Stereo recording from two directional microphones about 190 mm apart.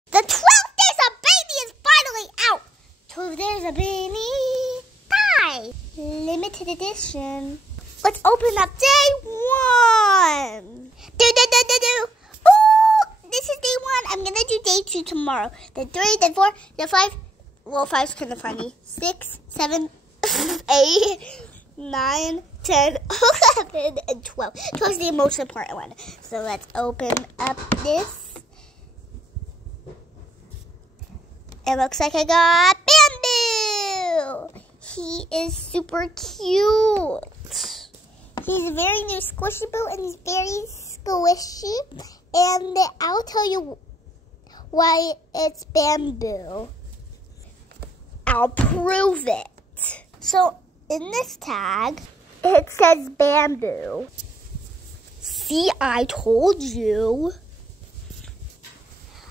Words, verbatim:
The twelfth There's a Baby is finally out. twelve There's a Baby Bye. Limited edition. Let's open up day one. Do, do, do, do, do. Ooh, this is day one. I'm going to do day two tomorrow. Then three, then four, then five. Well, five's kind of funny. Six, seven, eight, nine, ten, eleven, and twelve. twelve is the most important one. So let's open up this. It looks like I got Bamboo. He is super cute. He's a very new squishy boo, and he's very squishy. And I'll tell you why it's Bamboo. I'll prove it. So in this tag, it says Bamboo. See, I told you.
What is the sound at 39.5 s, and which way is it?
A child's voice, 15° left (ahead or behind).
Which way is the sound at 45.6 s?
15° left (ahead or behind).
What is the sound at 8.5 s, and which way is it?
A woman's voice, 5° right (ahead or behind).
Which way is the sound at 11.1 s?
Centre (ahead or behind).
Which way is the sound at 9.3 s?
10° left (ahead or behind).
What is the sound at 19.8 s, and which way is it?
Babbling, centre (ahead or behind).